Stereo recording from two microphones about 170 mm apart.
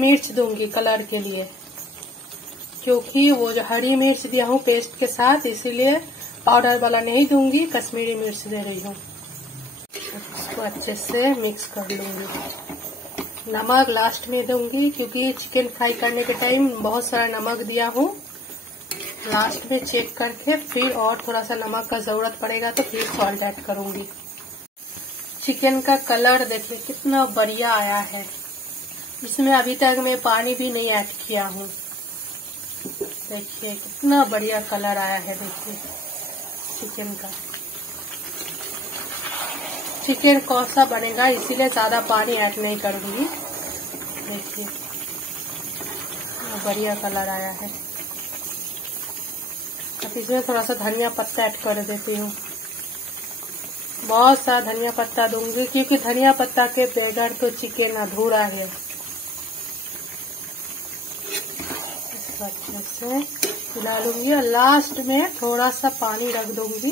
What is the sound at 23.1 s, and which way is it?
Speech, 20° left (ahead or behind).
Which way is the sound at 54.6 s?
30° left (ahead or behind).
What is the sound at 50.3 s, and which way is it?
Speech, 15° left (ahead or behind).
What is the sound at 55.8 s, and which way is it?
Speech, 15° left (ahead or behind).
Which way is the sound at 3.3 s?
20° left (ahead or behind).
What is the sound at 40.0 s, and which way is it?
A woman's voice, 15° left (ahead or behind).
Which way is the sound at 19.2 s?
15° left (ahead or behind).